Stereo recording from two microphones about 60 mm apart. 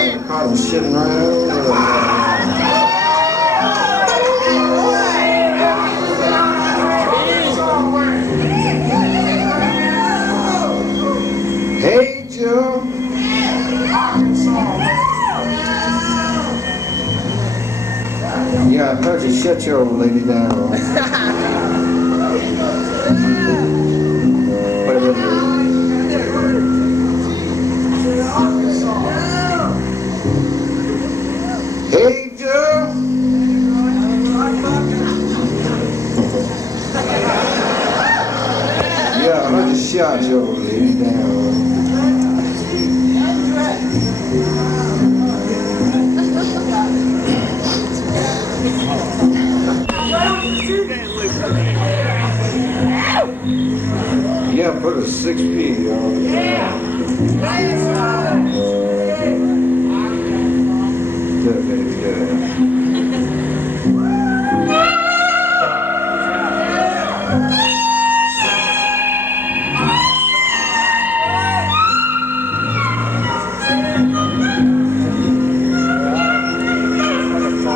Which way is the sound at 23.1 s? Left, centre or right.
Right.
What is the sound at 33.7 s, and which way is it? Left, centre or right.
Vehicle, right.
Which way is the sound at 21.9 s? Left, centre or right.
Right.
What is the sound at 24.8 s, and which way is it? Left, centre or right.
Music, right.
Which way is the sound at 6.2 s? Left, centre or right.
Right.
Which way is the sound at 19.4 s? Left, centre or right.
Right.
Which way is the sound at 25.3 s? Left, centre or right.
Right.